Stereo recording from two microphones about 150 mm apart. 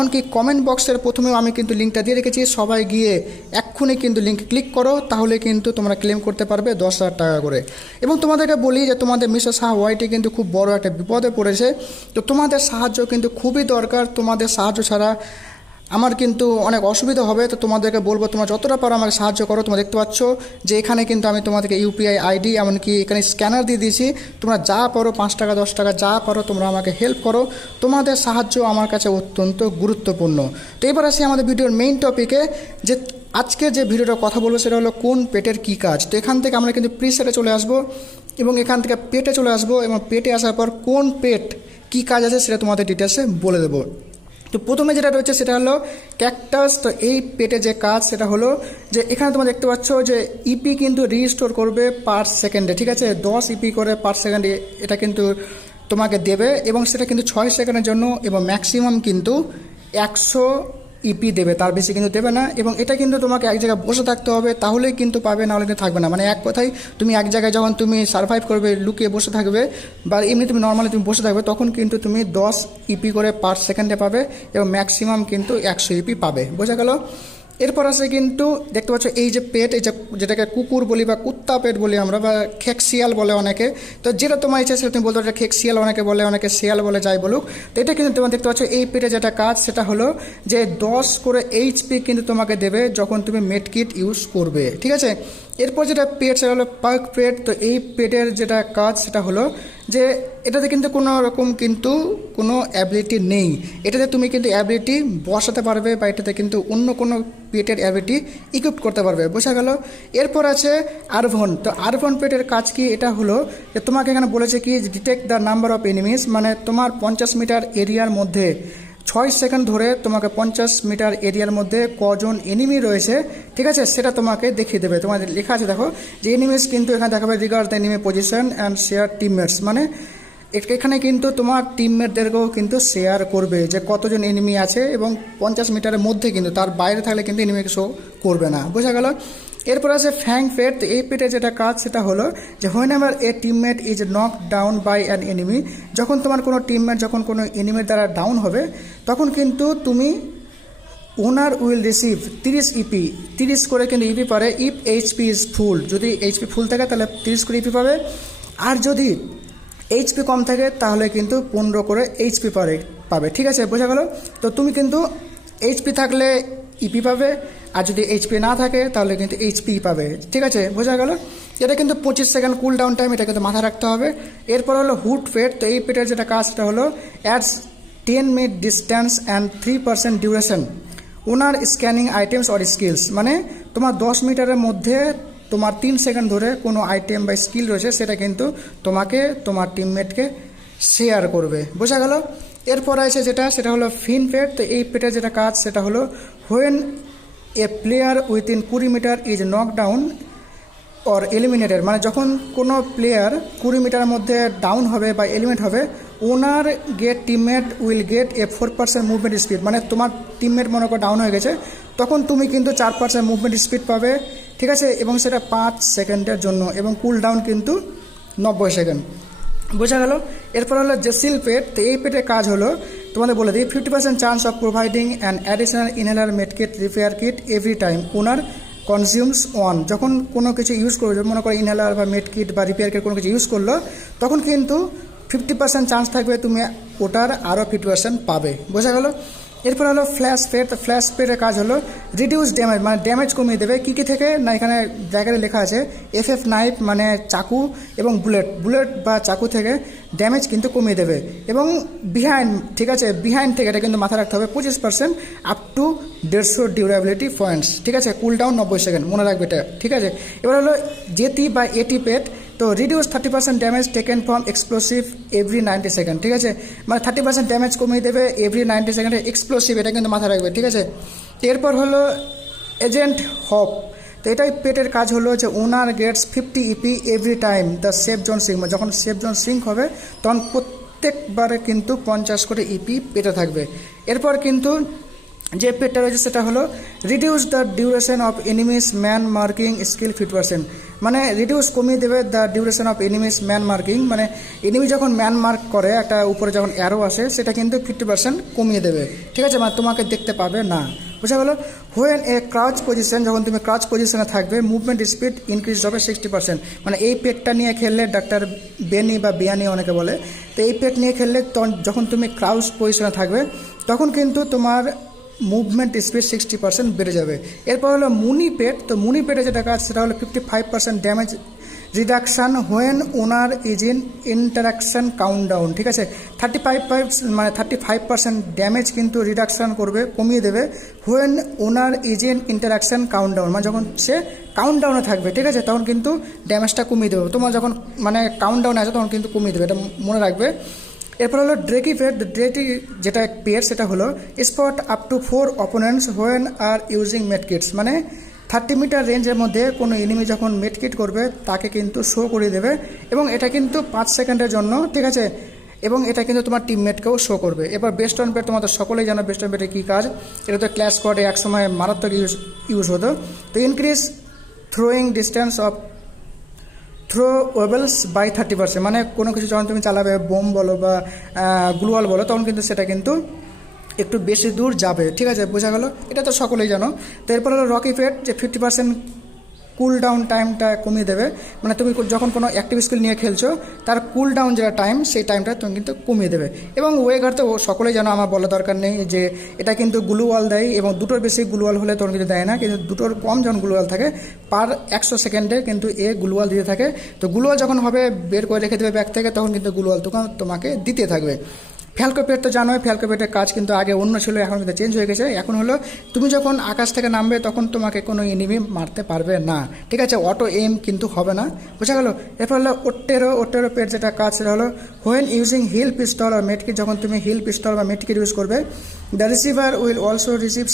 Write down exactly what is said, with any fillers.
এমনকি কমেন্ট বক্সের প্রথমেও আমি কিন্তু লিঙ্কটা দিয়ে রেখেছি, সবাই গিয়ে এক্ষুনি কিন্তু লিঙ্ক ক্লিক করো, তাহলে কিন্তু তোমরা ক্লেম করতে পারবে দশ হাজার টাকা করে। এবং তোমাদেরকে বলি যে তোমাদের মিস্টার সাহা ওয়াইটি কিন্তু খুব বড় একটা বিপদে পড়েছে, তো তোমাদের সাহায্য কিন্তু খুবই দরকার। তোমাদের সাহায্য ছাড়া আমার কিন্তু অনেক অসুবিধা হবে, তো তোমাদেরকে বলবো তোমরা যতটা পারো আমাকে সাহায্য করো। তোমরা দেখতে পাচ্ছ যে এখানে কিন্তু আমি তোমাদেরকে ইউপিআই আইডি এমনকি এখানে স্ক্যানার দিয়ে দিয়েছি, তোমরা যা পারো পাঁচ টাকা দশ টাকা যা পারো তোমরা আমাকে হেল্প করো, তোমাদের সাহায্য আমার কাছে অত্যন্ত গুরুত্বপূর্ণ। তো এবার আসি আমাদের ভিডিওর মেইন টপিকে, যে আজকে যে ভিডিওটা কথা বলবো সেটা হলো কোন পেটের কী কাজ। তো এখান থেকে আমরা কিন্তু প্রিসেটে চলে আসবো এবং এখান থেকে পেটে চলে আসবো, এবং পেটে আসার পর কোন পেট কী কাজ আছে সেটা তোমাদের ডিটেলসে বলে দেবো। তো প্রথমে যেটা রয়েছে সেটা হলো ক্যাকটাস। তো এই পেটে যে কাজ সেটা হলো যে এখানে তোমরা দেখতে পাচ্ছ যে ইপি কিন্তু রিস্টোর করবে পার সেকেন্ডে, ঠিক আছে, দশ ইপি করে পার সেকেন্ডে এটা কিন্তু তোমাকে দেবে, এবং সেটা কিন্তু ছয় সেকেন্ডের জন্য, এবং ম্যাক্সিমাম কিন্তু একশো ইপি দেবে, তার বেশি কিন্তু দেবে না। এবং এটা কিন্তু তোমাকে এক জায়গায় বসে থাকতে হবে, তাহলেই কিন্তু পাবে, নাহলে কিন্তু থাকবে না। মানে এক কথায় তুমি এক জায়গায় যখন তুমি সার্ভাইভ করবে, লুকিয়ে বসে থাকবে বা এমনি তুমি নর্মালি তুমি বসে থাকবে, তখন কিন্তু তুমি দশ ইপি করে পার সেকেন্ডে পাবে, এবং ম্যাক্সিমাম কিন্তু একশো ইপি পাবে। বোঝা গেল? এরপর আসে কিন্তু দেখতে পাচ্ছ এই যে পেট, এই যে যেটাকে কুকুর বলি বা কুত্তা পেট বলি আমরা, বা খেকশিয়াল বলে অনেকে, তো যেটা তোমার ইচ্ছা সেটা তুমি বলতে পারো খেকশিয়াল, অনেকে বলে, অনেকে শিয়াল বলে, যাই বলুক। তো এটা কিন্তু তোমরা দেখতে পাচ্ছ এই পেটে যেটা কাজ সেটা হলো যে দশ করে এইচপি কিন্তু তোমাকে দেবে যখন তুমি মেডকিট ইউজ করবে, ঠিক আছে। এরপর যেটা পেট সেটা হলো পার্ক পেট। তো এই পেটের যেটা কাজ সেটা হলো যে এটাতে কিন্তু কোনো রকম কিন্তু কোনো অ্যাবিলিটি নেই, এটাতে তুমি কিন্তু অ্যাবিলিটি বসাতে পারবে বা এটাতে কিন্তু অন্য কোনো পেটের অ্যাবিলিটি ইকুইপ করতে পারবে। বোঝা গেল? এরপর আছে আরভন। তো আরভন পেটের কাজ কি? এটা হলো যে তোমাকে এখানে বলেছে কি detect the number of enemies, মানে তোমার পঞ্চাশ মিটার এরিয়ার মধ্যে ছয় সেকেন্ড ধরে তোমাকে পঞ্চাশ মিটার এরিয়ার মধ্যে কজন এনিমি রয়েছে, ঠিক আছে, সেটা তোমাকে দেখিয়ে দেবে। তোমাদের লেখা আছে দেখো যে এনিমিস কিন্তু এখানে দেখাবে regard the enemy position and share teammates, মানে এখানে কিন্তু তোমার টিমমেটদেরকেও কিন্তু শেয়ার করবে যে কতজন এনিমি আছে, এবং পঞ্চাশ মিটারের মধ্যে কিন্তু, তার বাইরে থাকলে কিন্তু এনিমিকে শো করবে না। বোঝা গেল? এরপর আছে ফ্যাং পেট। তো এই পেটে যেটা কাজ সেটা হলো যে when ever A teammate is knock down by an enemy, যখন তোমার কোনো টিমমেট যখন কোনো এনিমির দ্বারা ডাউন হবে, তখন কিন্তু তুমি ওনার উইল রিসিভ তিরিশ ইপি, তিরিশ করে কিন্তু ইপি পারে ইফ এইচপি ইজ ফুল, যদি এইচপি ফুল থাকে তাহলে তিরিশ করে ইপি পাবে, আর যদি এইচপি কম থাকে তাহলে কিন্তু পনেরো করে এইচপি পারে পাবে, ঠিক আছে। বোঝা গেল? তো তুমি কিন্তু এইচপি থাকলে ইপি পাবে, আর যদি এইচপি না থাকে তাহলে কিন্তু এইচপি পাবে, ঠিক আছে। বোঝা গেল? এটা কিন্তু পঁচিশ সেকেন্ড কুল ডাউন টাইম, এটা কিন্তু মাথায় রাখতে হবে। এরপর হলো হুড পেট। তো এই পেটের যেটা কাজ সেটা হলো ads ten minute distance and three percent duration owner scanning items or skills, মানে তোমার দশ মিটারের মধ্যে তোমার তিন সেকেন্ড ধরে কোনো আইটেম বা স্কিল রয়েছে সেটা কিন্তু তোমাকে তোমার টিমমেটকে শেয়ার করবে। বোঝা গেল? এরপর আছে যেটা সেটা হলো ফিন পেট। তো এই পেটের যেটা কাজ সেটা হলো হোয়েন এ প্লেয়ার উইথিন কুড়ি metre is knock down or eliminated, মানে যখন কোনো প্লেয়ার কুড়ি মিটারের মধ্যে ডাউন হবে বা এলিমিনেট হবে, ওনার gate teammate will get A four percent movement speed, মানে তোমার টিমমেট মনে করো ডাউন হয়ে গেছে, তখন তুমি কিন্তু চার পার্সেন্ট মুভমেন্ট স্পিড পাবে, ঠিক আছে, এবং সেটা পাঁচ সেকেন্ডের জন্য, এবং কুল ডাউন কিন্তু নব্বই সেকেন্ড। বোঝা গেল। এরপর হলো যে সিল পেড, তো এই পেডের কাজ হলো তোমাদের বলে দিই, fifty percent chance of providing an additional inhaler medkit repair kit every time owner consumes one. যখন কোনো কিছু ইউজ করবে, মনে করো ইনহেলার বা মেডকিট বা রিপেয়ার কিট কোনো কিছু ইউজ করলো, তখন কিন্তু ফিফটি পার্সেন্ট চান্স থাকবে তুমি ওটার আরও ফিফটি পার্সেন্ট পাবে। বোঝা গেল। এরপর হলো ফ্ল্যাশ পেড। তো ফ্ল্যাশ পেডের কাজ হলো রিডিউস ড্যামেজ, মানে ড্যামেজ কমিয়ে দেবে। কী কী থেকে না, এখানে জায়গায় লেখা আছে এফ এফ নাইফ মানে চাকু এবং বুলেট, বুলেট বা চাকু থেকে ড্যামেজ কিন্তু কমিয়ে দেবে। এবং বিহাইন্ড, ঠিক আছে, বিহাইন্ড থেকে এটা কিন্তু মাথায় রাখতে হবে, পঁচিশ পার্সেন্ট আপ টু দেড়শো ডিউরেবিলিটি পয়েন্টস, ঠিক আছে। কুল ডাউন নব্বই সেকেন্ড, মনে রাখবে এটা, ঠিক আছে। এবার হলো জেতি বা এটি পেড। তো reduce thirty percent damage taken from explosive every ninety second, ঠিক আছে। মানে থার্টি পার্সেন্ট ড্যামেজ কমিয়ে দেবে এভরি নাইনটি সেকেন্ডে এক্সপ্লোসিভ, এটা কিন্তু মাথায় রাখবে, ঠিক আছে। এরপর হলো এজেন্ট হপ। তো এটাই পেটের কাজ হলো যে ওনার Gates fifty E P every time the safe zone sync, যখন সেফ জোন সিঙ্ক হবে তখন প্রত্যেকবারে কিন্তু পঞ্চাশ করে ইপি পেতে থাকবে। এরপর কিন্তু যে পেটটা রয়েছে সেটা হলো reduce the duration of enemies man marking skill fifty percent, মানে রিডিউস কমিয়ে দেবে the duration of enemies man marking, মানে এনিমি যখন ম্যান মার্ক করে একটা উপরে যখন অ্যারো আসে সেটা কিন্তু ফিফটি পার্সেন্ট কমিয়ে দেবে, ঠিক আছে, মানে তোমাকে দেখতে পাবে না। বুঝা গেল। হোয়েন এ ক্রাউচ পজিশন, যখন তুমি ক্রাউচ পজিশনে থাকবে মুভমেন্ট স্পিড ইনক্রিজ হবে সিক্সটি পার্সেন্ট, মানে এই পেটটা নিয়ে খেললে ডাক্তার বেনি বা বিয়ানি অনেকে বলে, তো এই পেট নিয়ে খেললে যখন তুমি ক্রাউচ পজিশনে থাকবে তখন কিন্তু তোমার মুভমেন্ট স্পিড সিক্সটি পার্সেন্ট বেড়ে যাবে। এরপর হলো মুনি পেট। তো মুনি পেটে যেটা কাজ সেটা হলো fifty five percent damage reduction when owner is in interaction countdown, ঠিক আছে। থার্টি ফাইভ ফাইভ মানে থার্টি ফাইভ পার্সেন্ট ড্যামেজ কিন্তু রিডাকশান করবে, কমিয়ে দেবে when owner is in interaction countdown, মানে যখন সে কাউন্টডাউনে থাকবে, ঠিক আছে, তখন কিন্তু ড্যামেজটা কমিয়ে দেবে। তোমার যখন মানে কাউন্টডাউনে আছে তখন কিন্তু কমিয়ে দেবে, এটা মনে রাখবে। এরপর হলো ড্রেকি পেড। ড্রেকি যেটা পেড সেটা হলো spot up to four opponents when are using মেডকিটস, মানে থার্টি মিটার রেঞ্জের মধ্যে কোনো এনিমি যখন মেডকিট করবে তাকে কিন্তু শো করে দেবে, এবং এটা কিন্তু পাঁচ সেকেন্ডের জন্য, ঠিক আছে, এবং এটা কিন্তু তোমার টিমমেটকেও শো করবে। এবার বেস্ট অন পেড তোমাদের সকলেই জানো বেস্ট অন পেডের কী কাজ, এটা তো ক্ল্যাশ স্কোয়াডে একসময় মারাত্মক ইউজ ইউজ হতো। তো increase throwing distance of throw ওয়েবলস by thirty percent, মানে কোনো কিছু যখন তুমি চালাবে বোম বলো বা গ্লুয়াল বলো তখন কিন্তু সেটা কিন্তু একটু বেশি দূর যাবে, ঠিক আছে, বোঝা গেল। এটা তো সকলেই জানো। তো এরপর হলো রকি পেড, যে ফিফটি পার্সেন্ট কুল ডাউন টাইমটা কমিয়ে দেবে, মানে তুমি যখন কোনো অ্যাক্টিভ স্কিল নিয়ে খেলছো তার কুল ডাউন যেটা টাইম সেই টাইমটা তুমি কিন্তু কমিয়ে দেবে। এবং ওয়েগার তো সকলেই জানো, আমার বলা দরকার নেই যে এটা কিন্তু গ্লুওয়াল দেয়, এবং দুটোর বেশি গ্লুওয়াল হলে তখন কিন্তু দেয় না, কিন্তু দুটোর কম যখন গ্লুওয়াল থাকে পার একশো সেকেন্ডে কিন্তু এ গ্লুওয়াল দিতে থাকে। তো গ্লুওয়াল যখন হবে বের করে রেখে দেবে ব্যাগ থেকে, তখন কিন্তু গ্লুওয়াল তখন তোমাকে দিতে থাকবে। ফ্যালকো পেড তো জানোই, ফ্যালকো পেডের কাজ কিন্তু আগে অন্য ছিল, এখন কিন্তু চেঞ্জ হয়ে গেছে। এখন হলো তুমি যখন আকাশ থেকে নামবে তখন তোমাকে কোনো এনিমি মারতে পারবে না, ঠিক আছে, অটো এম কিন্তু হবে না, বোঝা গেল। এরপর হলো ওটেরো। ওটেরো পেড যেটা কাজ সেটা হলো when using hill pistol R medkit, যখন তুমি হিল পিস্তল বা মেডকিট ইউজ করবে the receiver will also receive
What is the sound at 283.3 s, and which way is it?
A man's voice, centre (ahead or behind).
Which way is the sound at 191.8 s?
15° left (ahead or behind).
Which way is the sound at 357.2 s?
5° right (ahead or behind).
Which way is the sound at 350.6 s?
20° right (ahead or behind).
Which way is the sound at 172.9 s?
20° left (ahead or behind).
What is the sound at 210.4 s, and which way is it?
A man's voice, 15° right (ahead or behind).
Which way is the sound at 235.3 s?
15° right (ahead or behind).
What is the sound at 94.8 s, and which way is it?
A man's voice, centre (ahead or behind).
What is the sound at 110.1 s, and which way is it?
A man's voice, centre (ahead or behind).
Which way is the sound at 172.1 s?
10° right (ahead or behind).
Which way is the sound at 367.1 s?
15° right (ahead or behind).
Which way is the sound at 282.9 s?
10° left (ahead or behind).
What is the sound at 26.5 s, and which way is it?
A man's voice, centre (ahead or behind).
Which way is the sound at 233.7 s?
20° right (ahead or behind).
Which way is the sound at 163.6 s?
15° right (ahead or behind).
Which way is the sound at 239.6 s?
15° right (ahead or behind).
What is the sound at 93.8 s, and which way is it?
Speech, 5° left (ahead or behind).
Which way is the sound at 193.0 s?
5° left (ahead or behind).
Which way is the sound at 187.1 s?
15° right (ahead or behind).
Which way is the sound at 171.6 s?
15° left (ahead or behind).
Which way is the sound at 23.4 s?
Centre (ahead or behind).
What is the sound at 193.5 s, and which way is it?
A woman's voice, 10° right (ahead or behind).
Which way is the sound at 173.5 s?
Centre (ahead or behind).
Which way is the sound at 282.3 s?
Centre (ahead or behind).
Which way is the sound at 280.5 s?
15° right (ahead or behind).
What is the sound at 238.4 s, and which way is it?
Speech, 20° left (ahead or behind).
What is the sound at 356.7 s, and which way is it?
Speech, 15° left (ahead or behind).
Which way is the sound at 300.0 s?
Centre (ahead or behind).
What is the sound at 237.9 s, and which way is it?
Speech, centre (ahead or behind).